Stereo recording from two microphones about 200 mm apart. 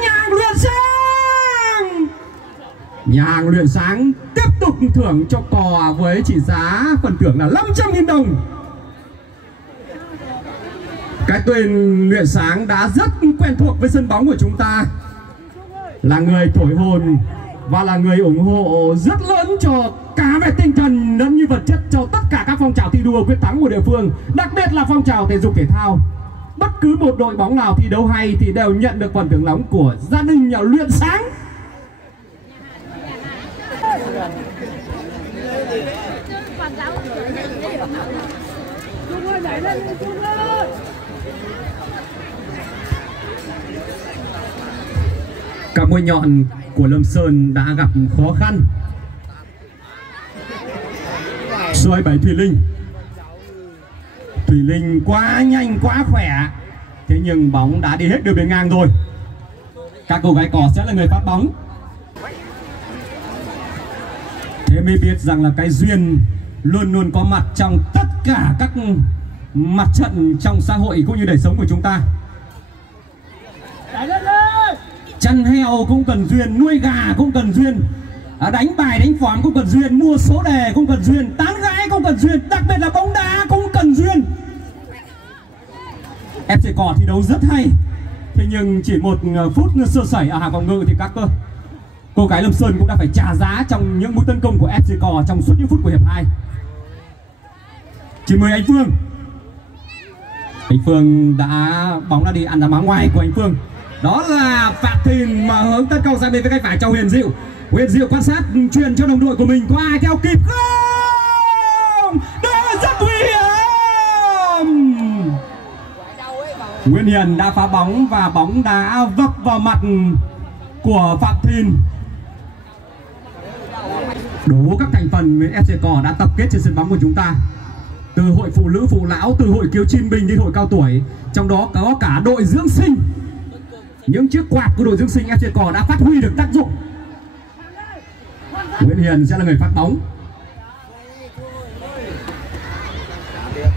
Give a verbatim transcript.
Nhàng Luyện Sáng. Nhàng Luyện Sáng tiếp tục thưởng cho cò với trị giá phần thưởng là năm trăm nghìn đồng. Cái tên Luyện Sáng đã rất quen thuộc với sân bóng của chúng ta, là người thổi hồn và là người ủng hộ rất lớn cho cả về tinh thần lẫn như vật chất cho tất cả các phong trào thi đua quyết thắng của địa phương, đặc biệt là phong trào thể dục thể thao. Bất cứ một đội bóng nào thi đấu hay thì đều nhận được phần thưởng nóng của gia đình nhà Luyện Sáng. Các mũi nhọn của Lâm Sơn đã gặp khó khăn. Số hai mươi bảy Thùy Linh. Thùy Linh quá nhanh quá khỏe, thế nhưng bóng đã đi hết đường biên ngang rồi. Các cô gái cỏ sẽ là người phát bóng. Thế mới biết rằng là cái duyên luôn luôn có mặt trong tất cả các mặt trận trong xã hội cũng như đời sống của chúng ta. Chăn heo cũng cần duyên, nuôi gà cũng cần duyên, đánh bài đánh phỏm cũng cần duyên, mua số đề cũng cần duyên, tán gái cũng cần duyên, đặc biệt là bóng đá cũng cần duyên. ép xê Cỏ thi đấu rất hay, thế nhưng chỉ một phút sơ sẩy ở hàng phòng ngự thì các cơ cô gái Lâm Sơn cũng đã phải trả giá trong những mũi tấn công của ép xê Cỏ trong suốt những phút của hiệp hai. Chỉ mời anh Phương. Anh Phương đã bóng đã đi ăn đá má ngoài của anh Phương. Đó là phạt thìn mà hướng tấn công sang bên với cánh phải cho Huyền Diệu. Huyền Diệu quan sát truyền cho đồng đội của mình, có ai theo kịp không? Đó rất nguy hiểm. Nguyễn Hiền đã phá bóng và bóng đã vấp vào mặt của Phạm Thìn. Đủ các thành phần với ép xê Cỏ đã tập kết trên sân bóng của chúng ta, từ hội phụ nữ phụ lão, từ hội cứu chiến binh đến hội cao tuổi, trong đó có cả đội dưỡng sinh. Những chiếc quạt của đội dưỡng sinh ép xê Cỏ đã phát huy được tác dụng. Nguyễn Hiền sẽ là người phát bóng.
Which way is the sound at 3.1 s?
45° right (ahead or behind).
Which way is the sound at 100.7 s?
35° right (ahead or behind).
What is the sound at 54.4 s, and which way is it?
Speech, 40° right (ahead or behind).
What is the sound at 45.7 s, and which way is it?
Speech, 55° right (ahead or behind).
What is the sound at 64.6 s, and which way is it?
A man's voice, 35° right (ahead or behind).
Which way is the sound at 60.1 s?
35° right (ahead or behind).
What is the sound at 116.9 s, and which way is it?
A man's voice, 40° right (ahead or behind).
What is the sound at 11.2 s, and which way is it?
A woman's voice, 55° right (ahead or behind).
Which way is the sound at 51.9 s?
30° right (ahead or behind).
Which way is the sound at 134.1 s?
55° right (ahead or behind).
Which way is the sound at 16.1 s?
45° right (ahead or behind).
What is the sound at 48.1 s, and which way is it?
Speech, 45° right (ahead or behind).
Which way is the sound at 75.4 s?
20° right (ahead or behind).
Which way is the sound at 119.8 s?
40° right (ahead or behind).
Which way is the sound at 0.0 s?
40° right (ahead or behind).